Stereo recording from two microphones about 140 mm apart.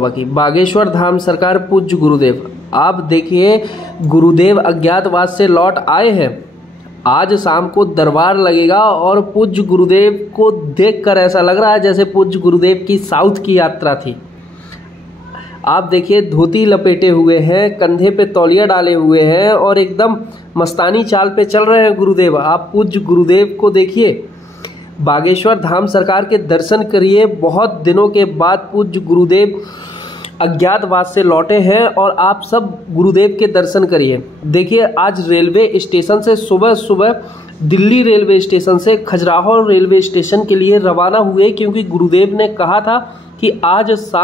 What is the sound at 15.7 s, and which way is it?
Speech, 25° left (ahead or behind).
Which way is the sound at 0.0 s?
35° left (ahead or behind).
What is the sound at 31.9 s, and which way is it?
A man's voice, 35° left (ahead or behind).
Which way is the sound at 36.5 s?
45° left (ahead or behind).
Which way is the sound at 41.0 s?
40° left (ahead or behind).